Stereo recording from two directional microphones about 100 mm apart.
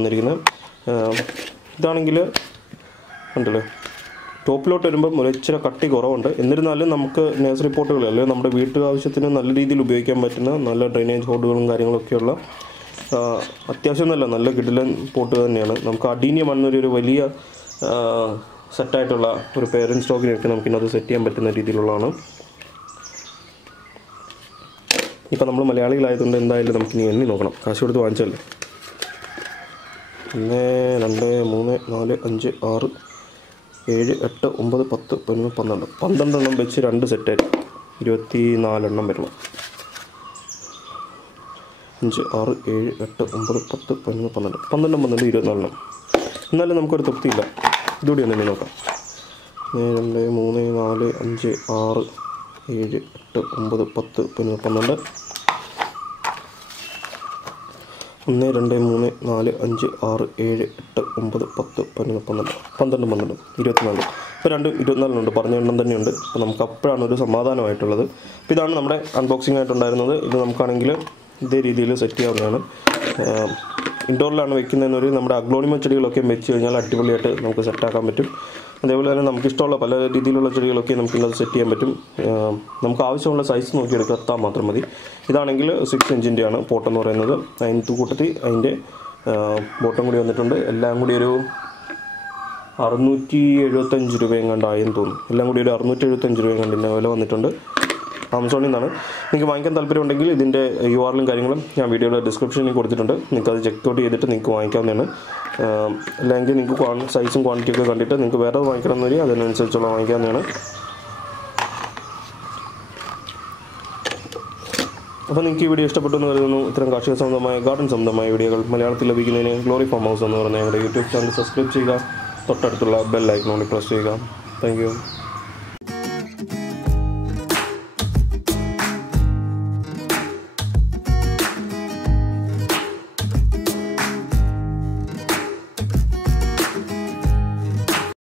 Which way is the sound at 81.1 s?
20° left (ahead or behind).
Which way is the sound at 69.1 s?
40° left (ahead or behind).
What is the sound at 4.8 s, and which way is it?
A man's voice, 35° left (ahead or behind).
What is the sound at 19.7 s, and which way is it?
Speech, 30° left (ahead or behind).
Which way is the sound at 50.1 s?
40° left (ahead or behind).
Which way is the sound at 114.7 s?
5° left (ahead or behind).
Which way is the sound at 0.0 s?
40° left (ahead or behind).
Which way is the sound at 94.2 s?
35° left (ahead or behind).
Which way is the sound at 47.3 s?
10° left (ahead or behind).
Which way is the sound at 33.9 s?
40° left (ahead or behind).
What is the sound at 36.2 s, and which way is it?
Speech, 20° left (ahead or behind).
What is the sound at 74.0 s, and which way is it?
Speech, 35° left (ahead or behind).